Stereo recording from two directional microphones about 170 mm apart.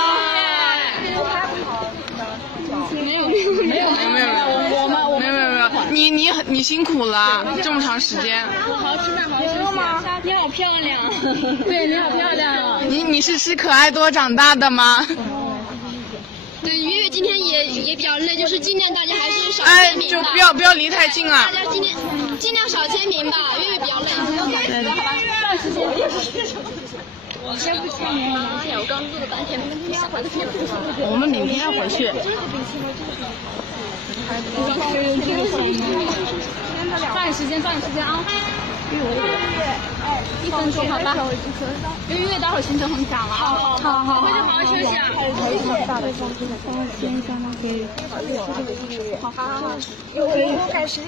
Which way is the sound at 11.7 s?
70° left (ahead or behind).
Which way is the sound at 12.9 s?
10° left (ahead or behind).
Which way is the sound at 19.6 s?
15° right (ahead or behind).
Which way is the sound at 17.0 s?
35° right (ahead or behind).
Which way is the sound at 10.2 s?
65° right (ahead or behind).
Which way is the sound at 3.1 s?
45° right (ahead or behind).